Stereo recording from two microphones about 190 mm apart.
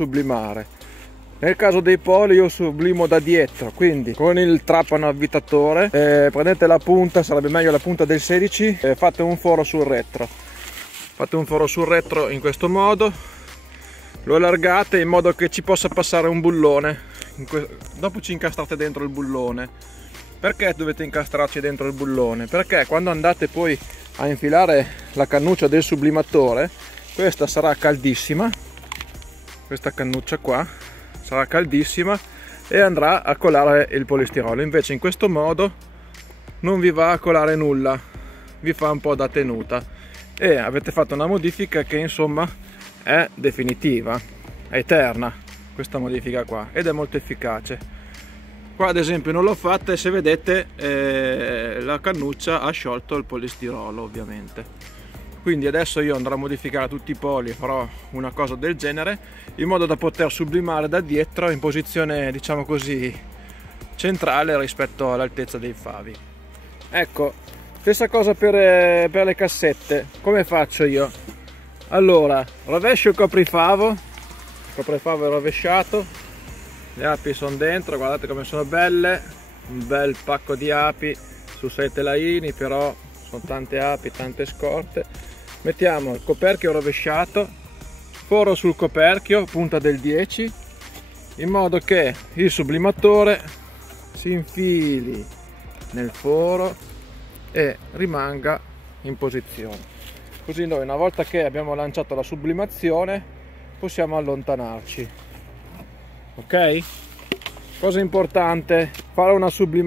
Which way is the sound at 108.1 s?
10° left (ahead or behind).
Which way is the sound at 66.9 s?
10° left (ahead or behind).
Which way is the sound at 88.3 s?
5° left (ahead or behind).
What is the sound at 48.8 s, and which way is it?
Speech, centre (ahead or behind).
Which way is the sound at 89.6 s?
15° left (ahead or behind).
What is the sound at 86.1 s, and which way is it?
Speech, 15° left (ahead or behind).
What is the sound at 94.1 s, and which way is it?
Music, 15° left (ahead or behind).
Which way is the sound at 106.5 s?
30° left (ahead or behind).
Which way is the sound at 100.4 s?
Centre (ahead or behind).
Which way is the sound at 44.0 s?
10° left (ahead or behind).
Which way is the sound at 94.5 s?
15° left (ahead or behind).